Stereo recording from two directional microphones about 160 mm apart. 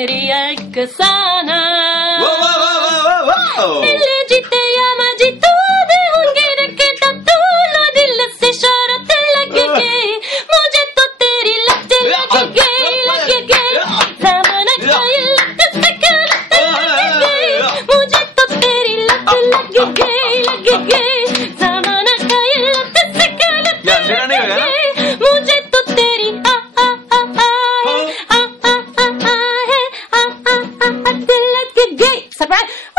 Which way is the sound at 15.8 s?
5° right (ahead or behind).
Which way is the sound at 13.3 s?
5° right (ahead or behind).